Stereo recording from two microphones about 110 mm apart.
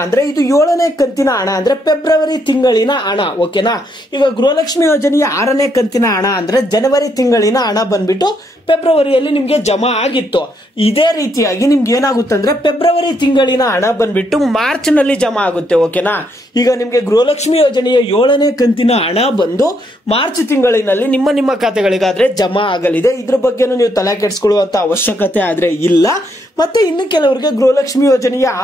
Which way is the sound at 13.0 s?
45° left (ahead or behind).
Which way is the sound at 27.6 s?
25° left (ahead or behind).